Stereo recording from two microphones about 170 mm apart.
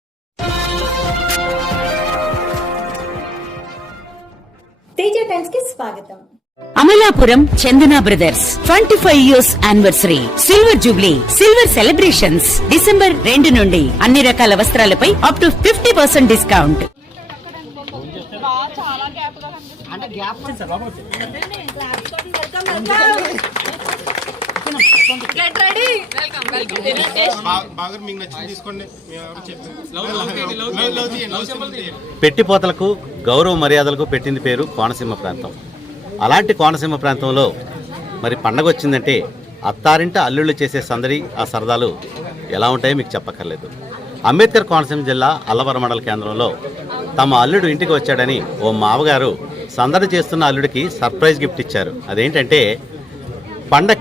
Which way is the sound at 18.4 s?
40° right (ahead or behind).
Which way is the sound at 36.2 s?
Centre (ahead or behind).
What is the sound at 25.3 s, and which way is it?
Speech, 30° right (ahead or behind).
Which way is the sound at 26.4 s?
70° right (ahead or behind).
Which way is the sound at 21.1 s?
45° left (ahead or behind).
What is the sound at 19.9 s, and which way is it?
A man's voice, 5° left (ahead or behind).